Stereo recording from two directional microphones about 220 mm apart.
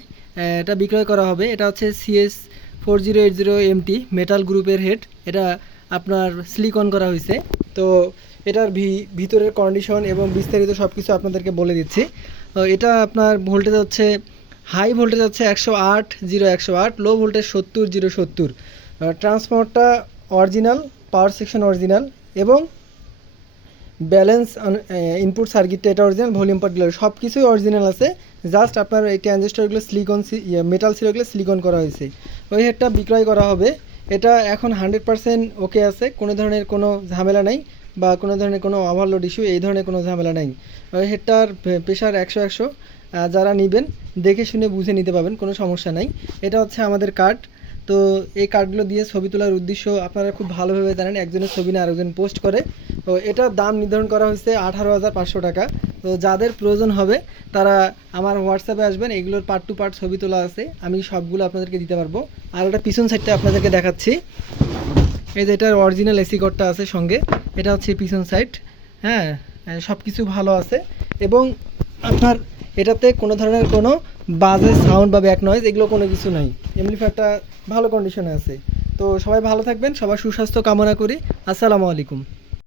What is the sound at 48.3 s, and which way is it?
Speech, 20° right (ahead or behind).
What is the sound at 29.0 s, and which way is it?
Speech, 15° right (ahead or behind).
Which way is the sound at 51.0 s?
15° right (ahead or behind).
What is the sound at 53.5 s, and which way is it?
Speech, 50° right (ahead or behind).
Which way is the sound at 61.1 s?
50° right (ahead or behind).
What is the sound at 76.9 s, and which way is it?
Speech, 35° right (ahead or behind).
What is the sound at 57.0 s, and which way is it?
Speech, 15° right (ahead or behind).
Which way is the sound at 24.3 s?
45° right (ahead or behind).